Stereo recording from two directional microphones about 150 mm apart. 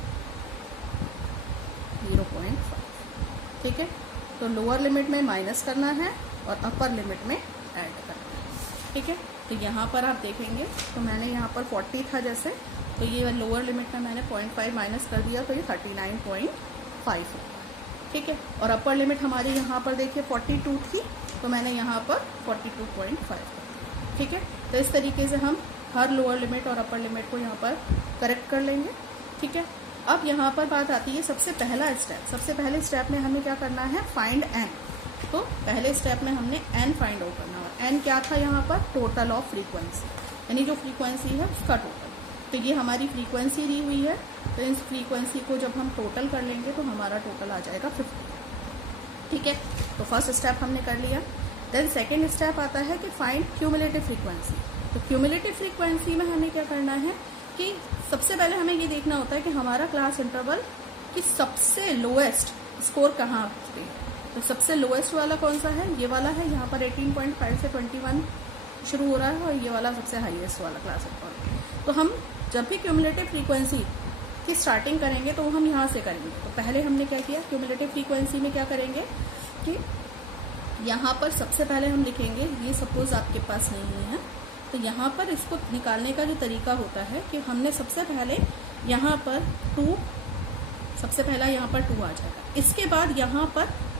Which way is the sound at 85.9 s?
30° right (ahead or behind).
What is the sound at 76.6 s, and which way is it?
A woman's voice, 30° right (ahead or behind).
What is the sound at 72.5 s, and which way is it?
A woman's voice, 30° right (ahead or behind).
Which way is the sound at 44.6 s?
30° right (ahead or behind).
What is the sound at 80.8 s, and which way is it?
A woman's voice, 30° right (ahead or behind).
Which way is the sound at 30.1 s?
30° right (ahead or behind).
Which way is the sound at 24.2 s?
30° right (ahead or behind).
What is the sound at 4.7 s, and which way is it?
A woman's voice, 25° right (ahead or behind).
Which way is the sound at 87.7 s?
35° right (ahead or behind).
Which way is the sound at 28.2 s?
25° right (ahead or behind).